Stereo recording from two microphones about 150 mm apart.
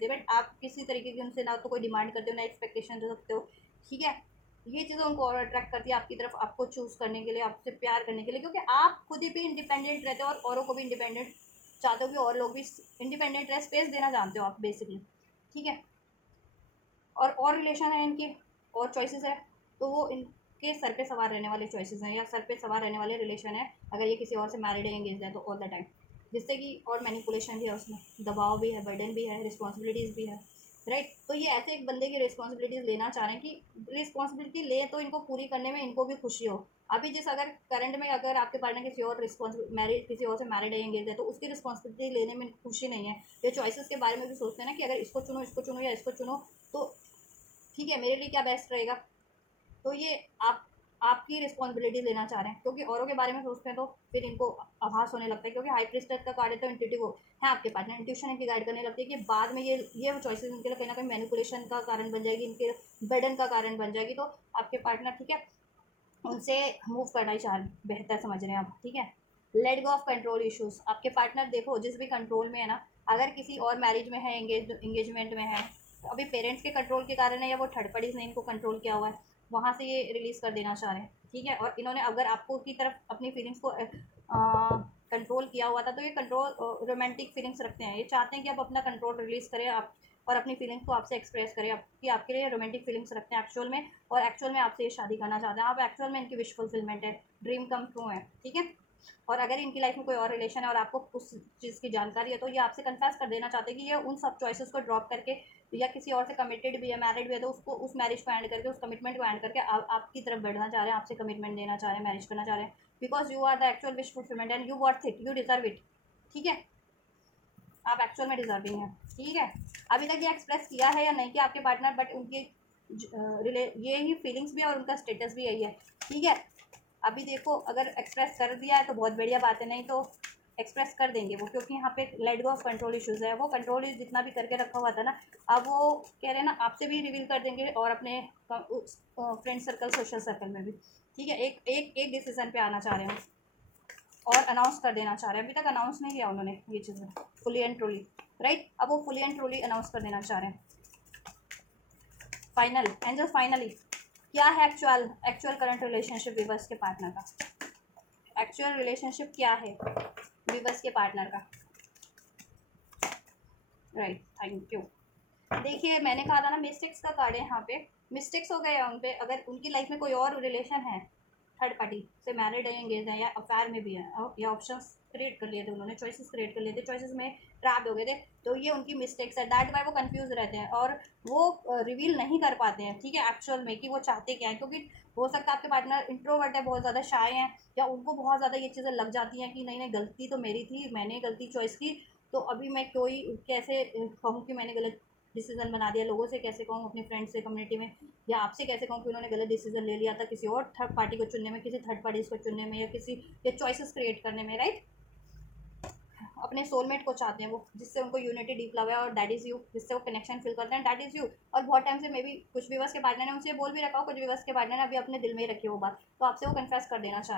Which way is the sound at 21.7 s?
35° left (ahead or behind).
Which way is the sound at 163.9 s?
40° left (ahead or behind).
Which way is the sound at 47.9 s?
35° left (ahead or behind).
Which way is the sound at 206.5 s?
40° left (ahead or behind).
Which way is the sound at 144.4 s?
30° left (ahead or behind).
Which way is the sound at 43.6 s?
30° left (ahead or behind).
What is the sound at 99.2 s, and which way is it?
A woman's voice, 35° left (ahead or behind).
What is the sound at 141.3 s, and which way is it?
A woman's voice, 40° left (ahead or behind).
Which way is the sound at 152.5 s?
30° left (ahead or behind).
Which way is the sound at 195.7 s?
35° left (ahead or behind).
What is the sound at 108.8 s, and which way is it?
A woman's voice, 35° left (ahead or behind).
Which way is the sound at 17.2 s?
35° left (ahead or behind).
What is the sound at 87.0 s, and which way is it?
A woman's voice, 35° left (ahead or behind).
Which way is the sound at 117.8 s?
40° left (ahead or behind).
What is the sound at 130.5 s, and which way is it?
A woman's voice, 30° left (ahead or behind).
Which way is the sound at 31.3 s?
35° left (ahead or behind).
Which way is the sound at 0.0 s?
30° left (ahead or behind).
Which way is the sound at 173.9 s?
30° left (ahead or behind).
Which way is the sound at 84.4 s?
30° left (ahead or behind).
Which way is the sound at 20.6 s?
35° left (ahead or behind).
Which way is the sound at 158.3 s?
30° left (ahead or behind).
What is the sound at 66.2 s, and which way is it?
A woman's voice, 40° left (ahead or behind).